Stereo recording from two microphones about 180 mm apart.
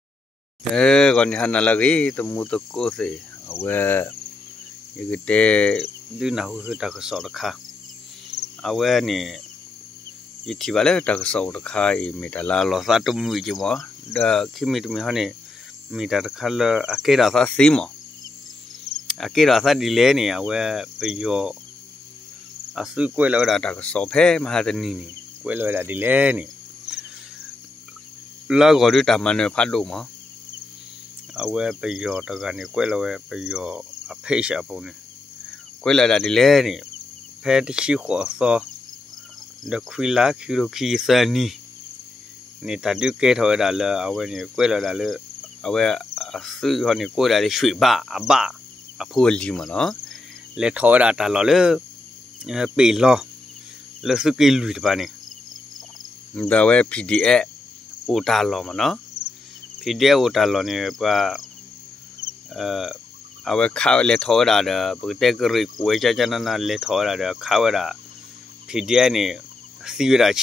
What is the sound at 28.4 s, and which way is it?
Speech, 5° right (ahead or behind).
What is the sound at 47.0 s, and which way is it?
Cricket, centre (ahead or behind).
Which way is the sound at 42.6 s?
5° right (ahead or behind).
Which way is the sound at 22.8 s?
5° right (ahead or behind).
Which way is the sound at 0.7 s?
5° left (ahead or behind).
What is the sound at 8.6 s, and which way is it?
Speech, centre (ahead or behind).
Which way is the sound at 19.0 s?
Centre (ahead or behind).